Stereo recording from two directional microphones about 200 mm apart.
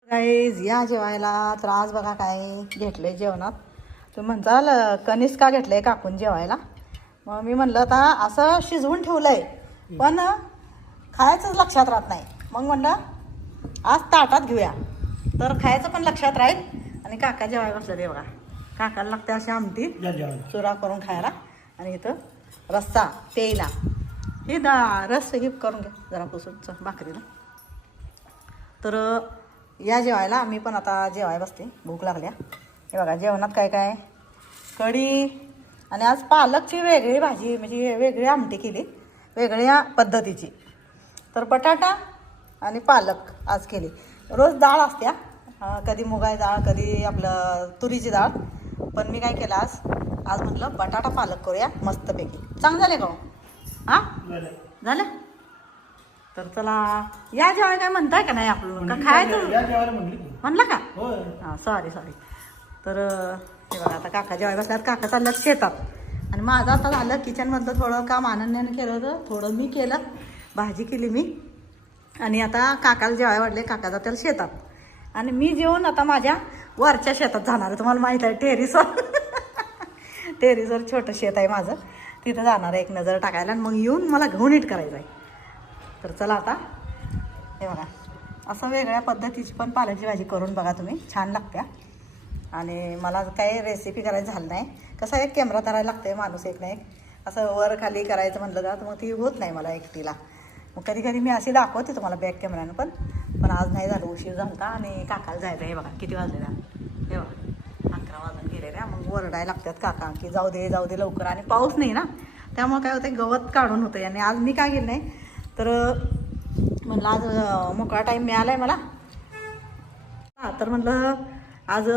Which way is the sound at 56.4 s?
10° left (ahead or behind).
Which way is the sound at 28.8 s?
5° left (ahead or behind).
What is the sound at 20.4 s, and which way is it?
A woman's voice, 5° left (ahead or behind).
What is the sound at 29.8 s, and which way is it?
A woman's voice, 15° left (ahead or behind).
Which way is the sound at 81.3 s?
10° left (ahead or behind).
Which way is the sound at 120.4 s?
10° right (ahead or behind).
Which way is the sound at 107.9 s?
Centre (ahead or behind).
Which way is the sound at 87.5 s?
5° left (ahead or behind).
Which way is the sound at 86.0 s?
10° left (ahead or behind).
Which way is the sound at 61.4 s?
10° left (ahead or behind).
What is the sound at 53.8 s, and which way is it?
A woman's voice, 5° left (ahead or behind).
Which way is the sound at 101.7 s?
15° left (ahead or behind).